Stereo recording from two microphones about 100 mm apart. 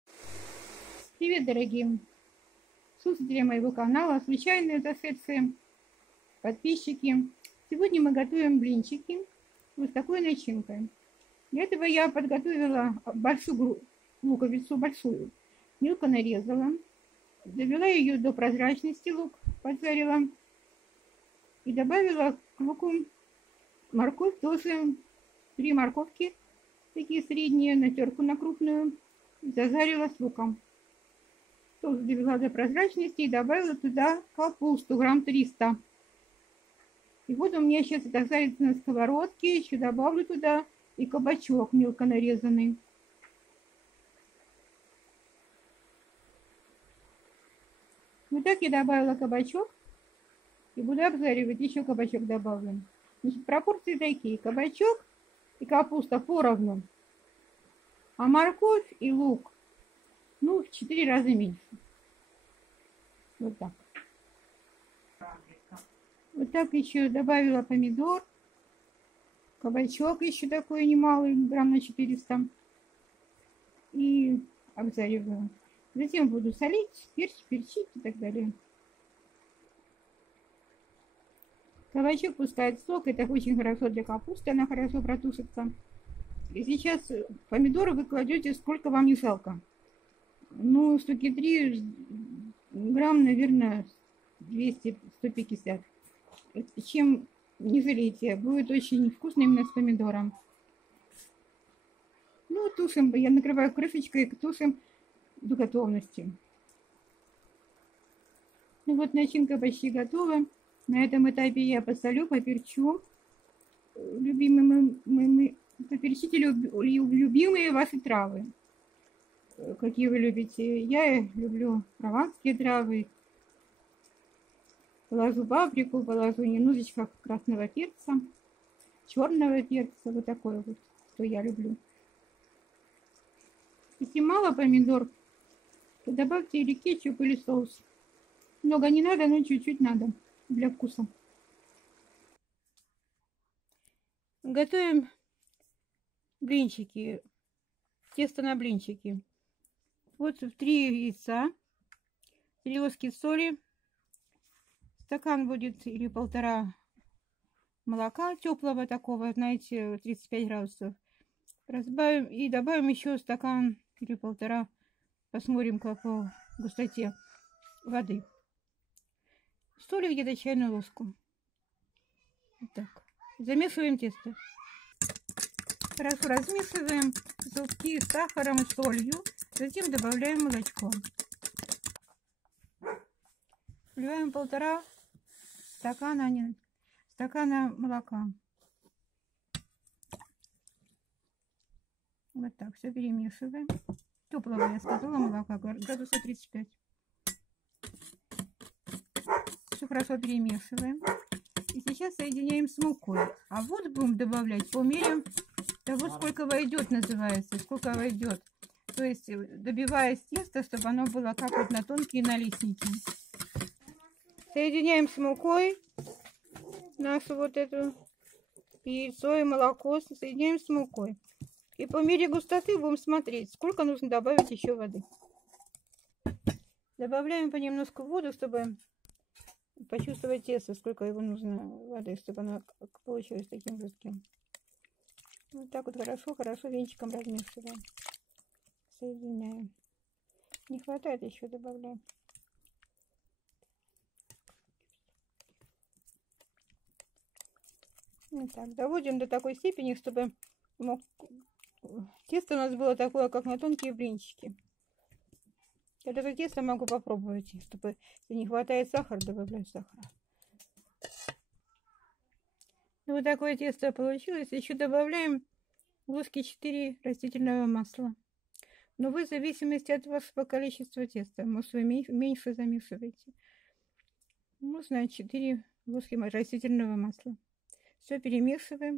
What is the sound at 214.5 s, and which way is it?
Speech, 5° left (ahead or behind).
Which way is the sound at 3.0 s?
10° left (ahead or behind).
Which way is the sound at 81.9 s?
5° left (ahead or behind).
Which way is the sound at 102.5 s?
35° left (ahead or behind).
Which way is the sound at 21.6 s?
5° left (ahead or behind).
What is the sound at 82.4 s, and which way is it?
Speech, 15° left (ahead or behind).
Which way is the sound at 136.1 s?
10° left (ahead or behind).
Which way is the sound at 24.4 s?
20° left (ahead or behind).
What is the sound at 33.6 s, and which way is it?
Speech, 20° left (ahead or behind).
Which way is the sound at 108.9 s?
10° left (ahead or behind).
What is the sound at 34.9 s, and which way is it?
A woman's voice, 10° left (ahead or behind).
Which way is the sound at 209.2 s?
5° left (ahead or behind).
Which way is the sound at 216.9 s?
5° left (ahead or behind).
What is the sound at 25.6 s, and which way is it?
Speech, 5° left (ahead or behind).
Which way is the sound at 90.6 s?
20° left (ahead or behind).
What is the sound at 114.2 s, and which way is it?
Speech, 10° left (ahead or behind).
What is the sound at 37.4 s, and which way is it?
Speech, 10° left (ahead or behind).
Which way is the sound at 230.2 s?
5° right (ahead or behind).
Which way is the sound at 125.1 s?
20° left (ahead or behind).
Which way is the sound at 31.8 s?
15° left (ahead or behind).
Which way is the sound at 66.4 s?
15° left (ahead or behind).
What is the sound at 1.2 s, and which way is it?
Speech, 5° left (ahead or behind).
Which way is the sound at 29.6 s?
10° left (ahead or behind).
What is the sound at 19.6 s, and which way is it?
Speech, 20° left (ahead or behind).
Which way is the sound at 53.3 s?
5° left (ahead or behind).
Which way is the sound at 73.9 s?
15° left (ahead or behind).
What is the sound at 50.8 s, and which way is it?
A woman's voice, 10° left (ahead or behind).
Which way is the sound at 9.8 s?
5° left (ahead or behind).